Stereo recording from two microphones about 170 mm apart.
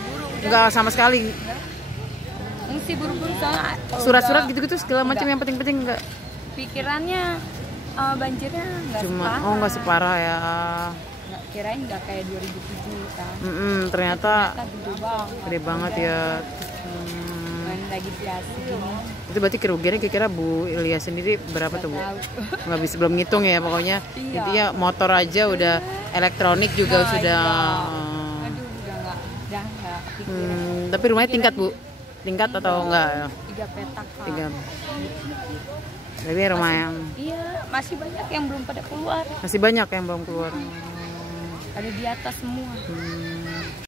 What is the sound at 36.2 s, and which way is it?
Speech, 15° left (ahead or behind).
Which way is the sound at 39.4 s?
15° left (ahead or behind).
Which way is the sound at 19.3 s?
20° left (ahead or behind).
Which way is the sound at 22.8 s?
20° left (ahead or behind).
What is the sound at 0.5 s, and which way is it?
Speech, 15° left (ahead or behind).